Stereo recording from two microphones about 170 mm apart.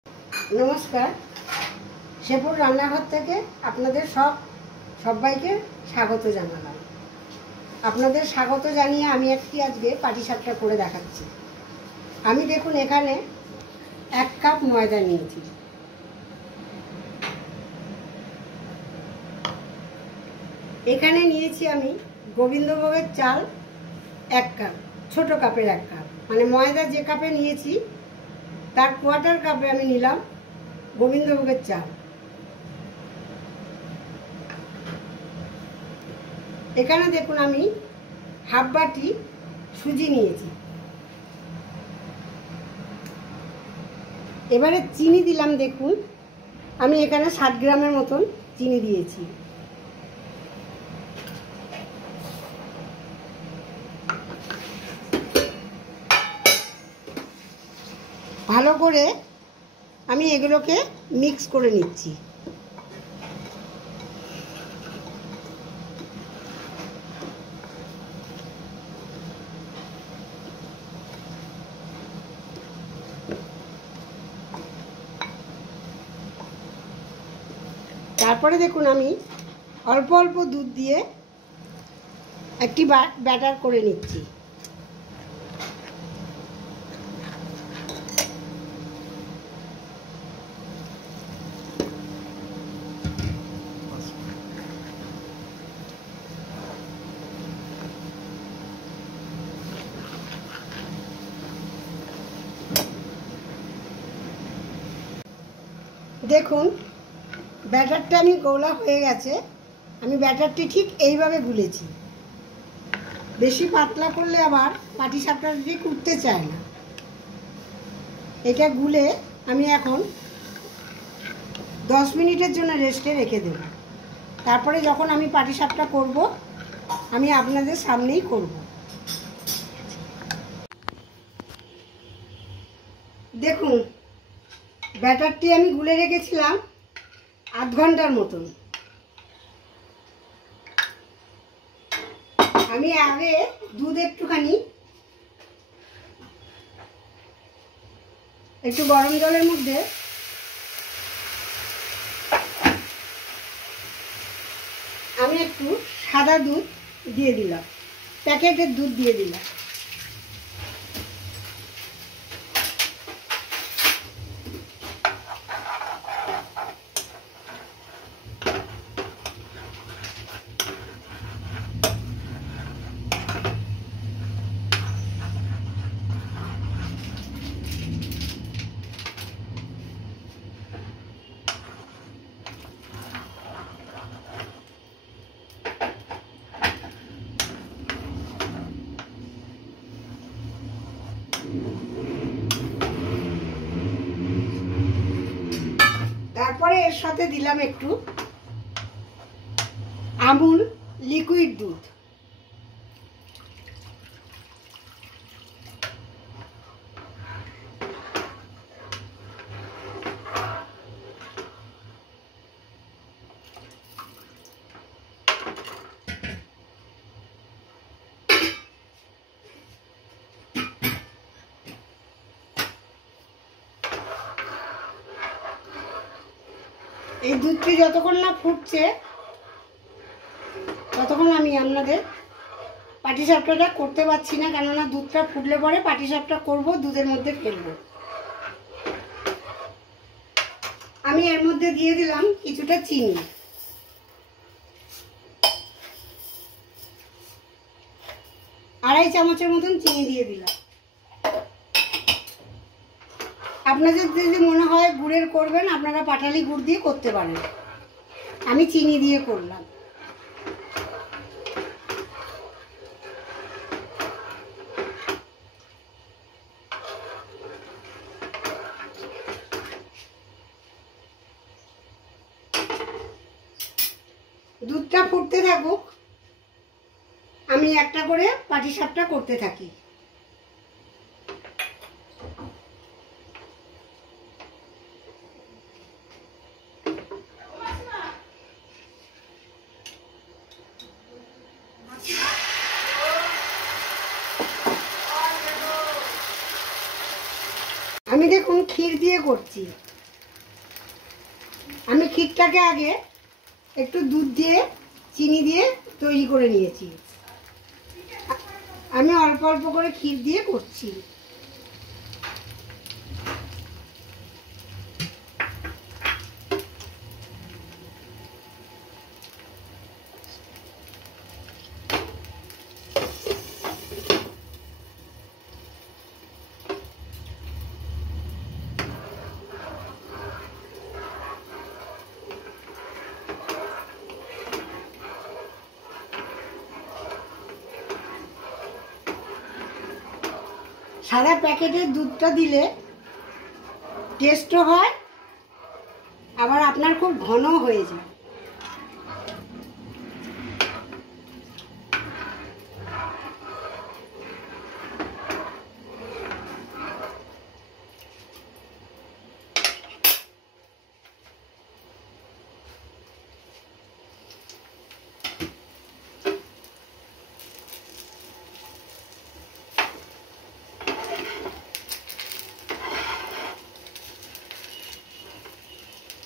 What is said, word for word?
নমস্কার, শেফুর রান্নাঘর থেকে আপনাদের সব সবাইকে স্বাগত জানালাম। আপনাদের স্বাগত জানিয়ে আমি একটি আজকে পাটিসাপটা করে দেখাচ্ছি। আমি দেখুন এখানে এক কাপ ময়দা নিয়েছি, এখানে নিয়েছি আমি গোবিন্দভোগের চাল এক কাপ, ছোট কাপের এক কাপ, মানে ময়দা যে কাপে নিয়েছি তার কোয়ার্টার কাপে আমি নিলাম গোবিন্দভোগের চাল। এখানে দেখুন আমি হাফ বাটি সুজি নিয়েছি। এবারে চিনি দিলাম, দেখুন আমি এখানে ষাট গ্রামের মতন চিনি দিয়েছি। ভালো করে আমি এগুলোকে মিক্স করে নিচ্ছি। তারপরে দেখুন আমি অল্প অল্প দুধ দিয়ে একটি ব্যাটার করে নিচ্ছি। দেখুন ব্যাটারটা আমি গোলা হয়ে গেছে। আমি ব্যাটারটি ঠিক এইভাবে গুলেছি। বেশি পাতলা করলে আবার পাটিসাপটাটি কুটতে চায় না। এটা গুলে আমি এখন দশ মিনিটের জন্য রেস্টে রেখে দেব। তারপরে যখন আমি পাটিসাপটা করব আমি আপনাদের সামনেই করব। দেখুন ব্যাটারটি আমি গুলে রেখেছিলাম আধ ঘন্টার মতন। আমি আগে দুধ একটুখানি একটু গরম জলের মধ্যে আমি একটু সাদা দুধ দিয়ে দিলাম, প্যাকেটের দুধ দিয়ে দিলাম। তারপরে এর সাথে দিলাম একটু আমুল লিকুইড দুধ। এই দুধটি যতক্ষণ না ফুটছে ততক্ষণ আমি আপনাদের পাটিসাপটাটা করতে পারছি না, কেননা দুধটা ফুটলে পরে পাটিসাপটা করব, দুধের মধ্যে ফেলবো। আমি এর মধ্যে দিয়ে দিলাম কিছুটা চিনি। আড়াই চামচের মতন চিনি দিয়ে দিলাম। আপনাদের যদি মনে হয় গুড়ের করবেন আপনারা পাটালি গুড় দিয়ে করতে পারেন, আমি চিনি দিয়ে করলাম। দুধটা ফুটতে থাকুক, আমি একটা করে পাটিসাপটা করতে থাকি। আমি দেখুন ক্ষীর দিয়ে করছি। আমি ক্ষীরটাকে আগে একটু দুধ দিয়ে চিনি দিয়ে তৈরি করে নিয়েছি। আমি অল্প অল্প করে ক্ষীর দিয়ে করছি। সাদা প্যাকেটের দুধটা দিলে টেস্টও হয়, আবার আপনার খুব ঘন হয়ে যায়।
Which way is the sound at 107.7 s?
45° right (ahead or behind).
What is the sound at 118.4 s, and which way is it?
A woman's voice, 35° right (ahead or behind).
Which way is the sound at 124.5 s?
40° right (ahead or behind).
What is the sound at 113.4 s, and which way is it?
A woman's voice, 35° right (ahead or behind).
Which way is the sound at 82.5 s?
55° right (ahead or behind).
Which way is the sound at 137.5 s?
20° left (ahead or behind).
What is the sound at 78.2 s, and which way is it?
Speech, 40° right (ahead or behind).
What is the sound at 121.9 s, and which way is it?
A woman's voice, 35° right (ahead or behind).